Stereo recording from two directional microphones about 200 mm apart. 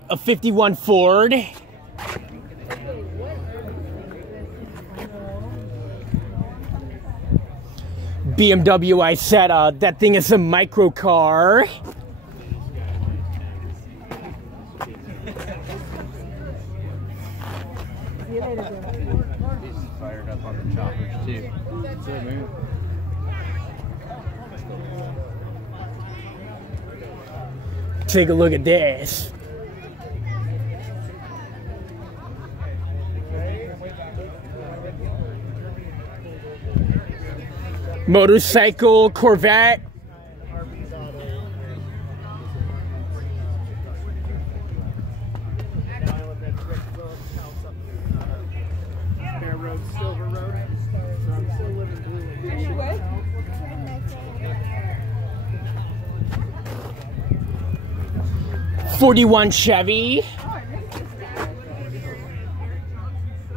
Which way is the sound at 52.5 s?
35° left (ahead or behind).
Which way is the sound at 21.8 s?
50° right (ahead or behind).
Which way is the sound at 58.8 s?
20° right (ahead or behind).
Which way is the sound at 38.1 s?
20° right (ahead or behind).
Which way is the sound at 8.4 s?
15° right (ahead or behind).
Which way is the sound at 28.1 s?
25° right (ahead or behind).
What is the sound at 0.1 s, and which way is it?
Speech, 25° right (ahead or behind).